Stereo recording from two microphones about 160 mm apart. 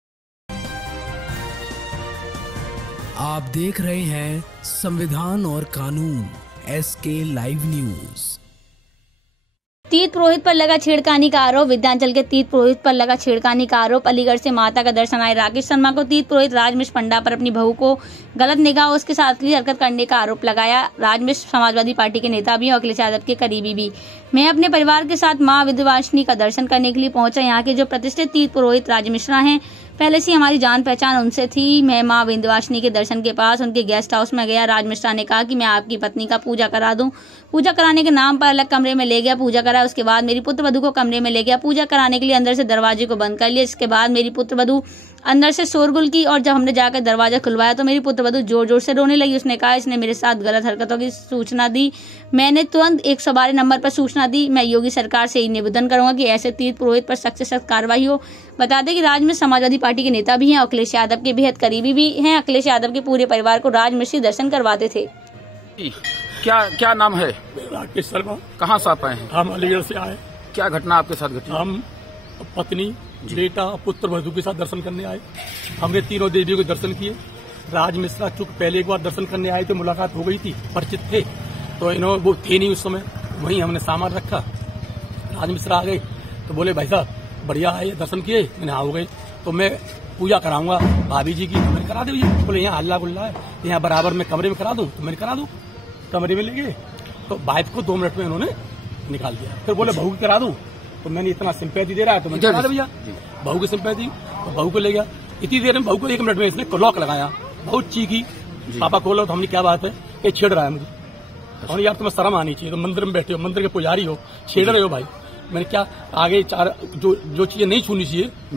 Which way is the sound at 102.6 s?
10° right (ahead or behind).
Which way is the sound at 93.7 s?
5° right (ahead or behind).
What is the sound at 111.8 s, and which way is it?
A man's voice, 10° right (ahead or behind).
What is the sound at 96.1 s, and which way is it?
A man's voice, 15° right (ahead or behind).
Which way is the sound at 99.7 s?
20° right (ahead or behind).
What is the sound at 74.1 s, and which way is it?
A man's voice, centre (ahead or behind).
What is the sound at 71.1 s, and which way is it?
A man's voice, centre (ahead or behind).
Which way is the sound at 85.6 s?
5° right (ahead or behind).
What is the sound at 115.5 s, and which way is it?
A man's voice, 5° right (ahead or behind).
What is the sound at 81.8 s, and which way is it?
A man's voice, 5° right (ahead or behind).